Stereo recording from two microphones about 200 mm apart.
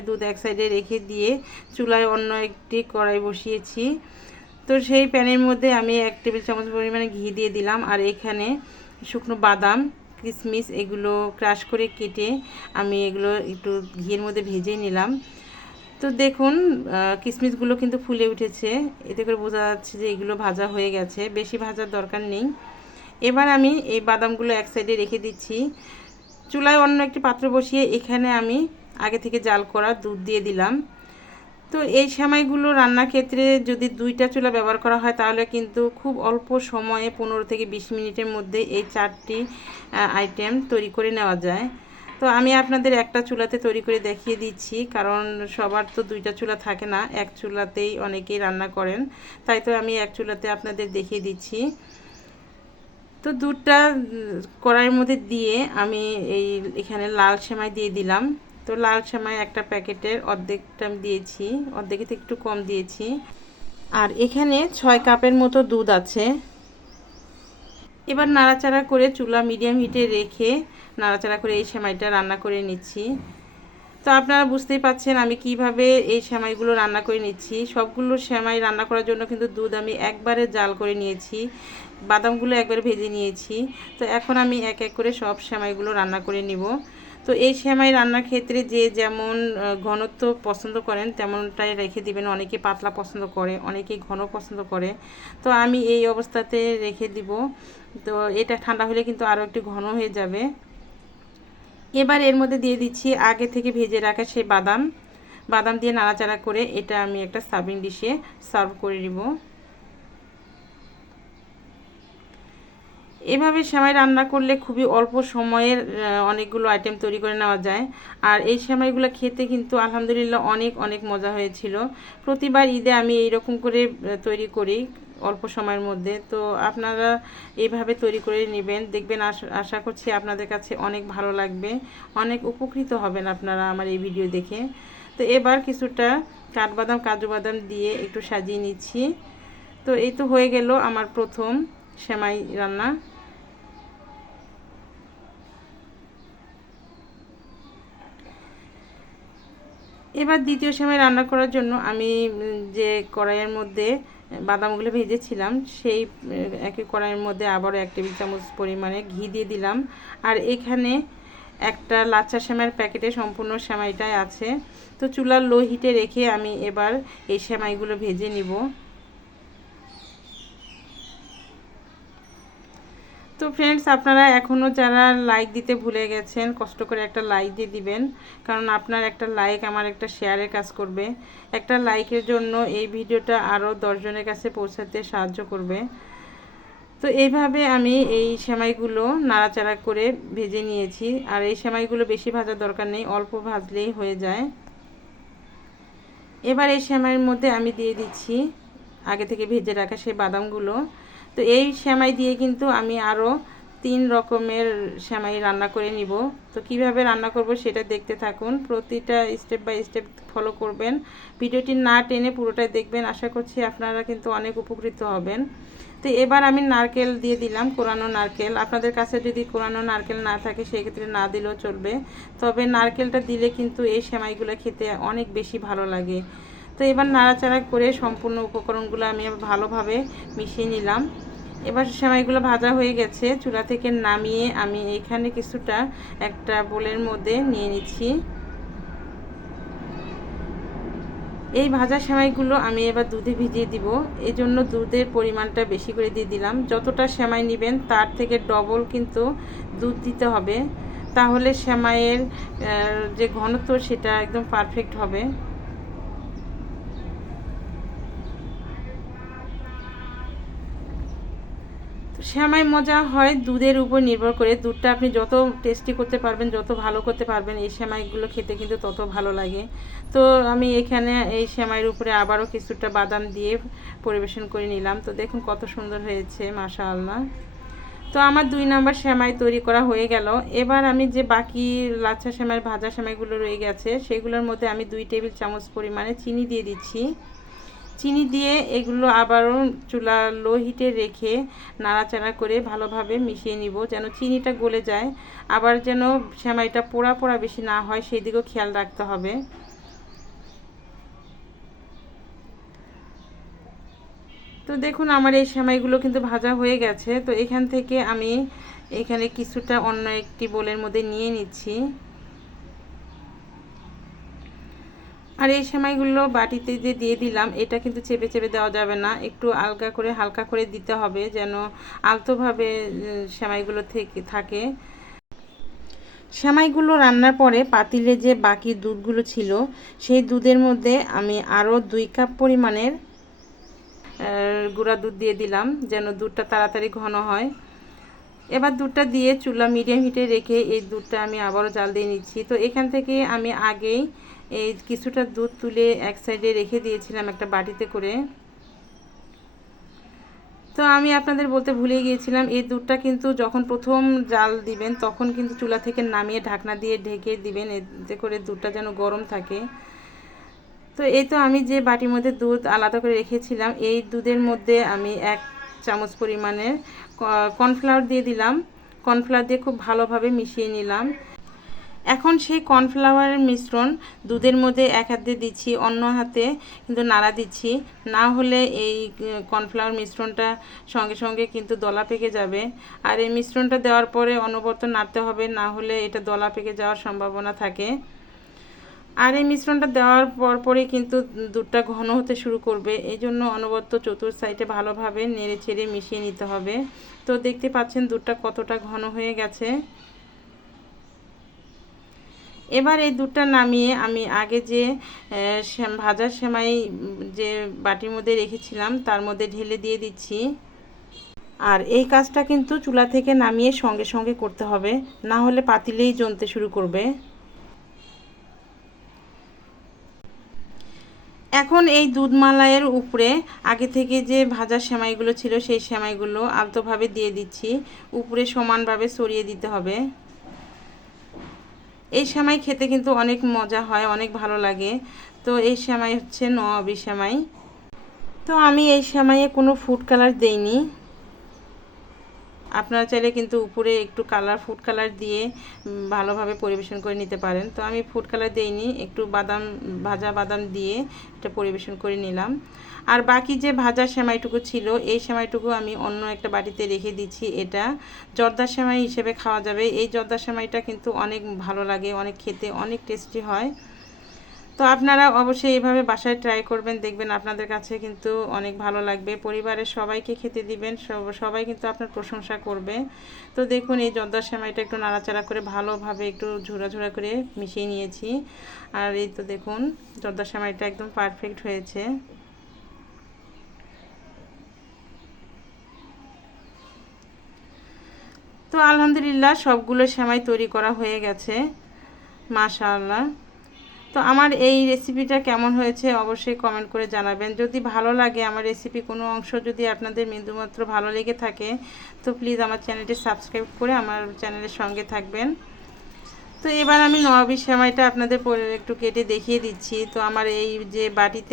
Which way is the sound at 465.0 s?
Centre (ahead or behind).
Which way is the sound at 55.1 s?
5° left (ahead or behind).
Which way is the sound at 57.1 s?
5° left (ahead or behind).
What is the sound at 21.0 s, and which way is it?
Speech, 5° left (ahead or behind).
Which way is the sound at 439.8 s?
40° left (ahead or behind).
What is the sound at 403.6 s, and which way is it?
A woman's voice, 5° left (ahead or behind).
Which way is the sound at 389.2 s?
5° left (ahead or behind).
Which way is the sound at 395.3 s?
5° left (ahead or behind).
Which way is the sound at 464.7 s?
Centre (ahead or behind).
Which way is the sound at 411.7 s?
35° left (ahead or behind).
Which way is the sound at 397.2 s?
5° left (ahead or behind).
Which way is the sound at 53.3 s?
5° left (ahead or behind).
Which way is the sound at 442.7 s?
5° left (ahead or behind).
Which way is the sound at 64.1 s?
10° left (ahead or behind).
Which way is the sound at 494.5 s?
5° left (ahead or behind).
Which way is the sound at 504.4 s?
5° left (ahead or behind).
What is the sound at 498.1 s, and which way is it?
A woman's voice, 5° left (ahead or behind).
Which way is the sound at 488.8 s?
5° left (ahead or behind).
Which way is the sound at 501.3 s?
5° left (ahead or behind).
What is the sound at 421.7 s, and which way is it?
Speech, 5° left (ahead or behind).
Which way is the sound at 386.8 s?
65° left (ahead or behind).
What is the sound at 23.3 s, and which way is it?
Speech, 5° left (ahead or behind).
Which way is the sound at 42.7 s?
5° left (ahead or behind).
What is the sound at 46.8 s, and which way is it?
A woman's voice, 10° right (ahead or behind).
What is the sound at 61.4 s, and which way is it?
A woman's voice, 5° left (ahead or behind).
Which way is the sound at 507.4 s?
5° left (ahead or behind).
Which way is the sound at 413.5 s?
35° left (ahead or behind).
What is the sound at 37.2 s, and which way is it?
Speech, 5° left (ahead or behind).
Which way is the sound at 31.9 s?
5° left (ahead or behind).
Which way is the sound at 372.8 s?
5° left (ahead or behind).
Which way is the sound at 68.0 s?
Centre (ahead or behind).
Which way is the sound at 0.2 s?
10° left (ahead or behind).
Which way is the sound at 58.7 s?
Centre (ahead or behind).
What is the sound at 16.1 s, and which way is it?
A woman's voice, centre (ahead or behind).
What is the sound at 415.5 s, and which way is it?
A woman's voice, 35° left (ahead or behind).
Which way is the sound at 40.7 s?
Centre (ahead or behind).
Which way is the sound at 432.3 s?
5° left (ahead or behind).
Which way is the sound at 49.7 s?
5° right (ahead or behind).